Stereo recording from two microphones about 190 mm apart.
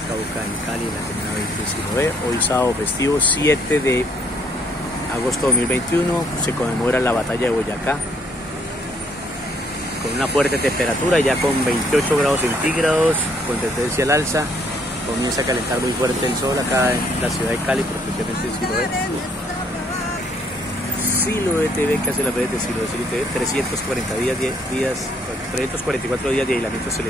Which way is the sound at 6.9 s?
10° left (ahead or behind).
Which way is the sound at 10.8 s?
Centre (ahead or behind).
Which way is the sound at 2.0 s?
15° left (ahead or behind).